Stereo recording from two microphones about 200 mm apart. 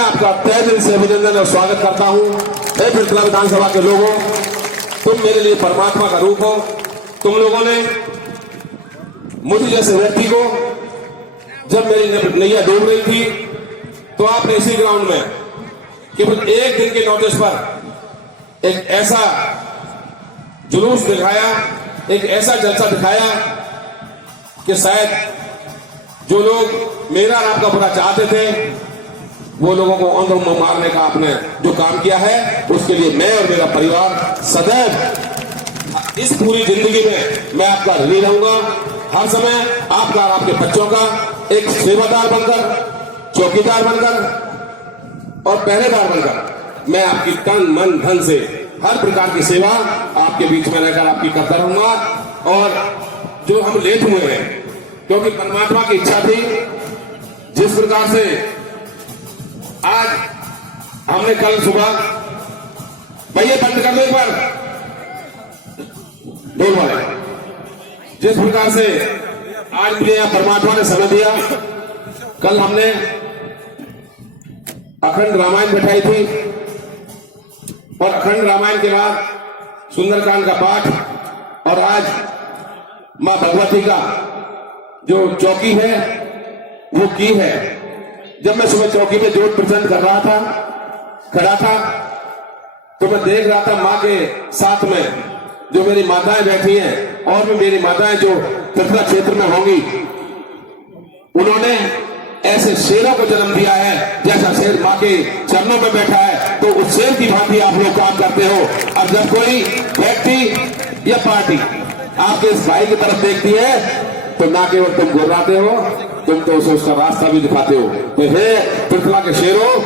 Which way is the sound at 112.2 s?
35° right (ahead or behind).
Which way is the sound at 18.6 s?
30° right (ahead or behind).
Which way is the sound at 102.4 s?
35° right (ahead or behind).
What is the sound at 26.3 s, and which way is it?
A man's voice, 30° right (ahead or behind).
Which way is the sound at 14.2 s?
30° right (ahead or behind).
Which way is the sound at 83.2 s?
35° right (ahead or behind).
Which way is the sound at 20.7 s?
30° right (ahead or behind).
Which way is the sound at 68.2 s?
35° right (ahead or behind).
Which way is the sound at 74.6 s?
40° right (ahead or behind).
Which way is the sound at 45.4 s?
30° right (ahead or behind).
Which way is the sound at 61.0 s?
35° right (ahead or behind).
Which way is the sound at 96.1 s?
35° right (ahead or behind).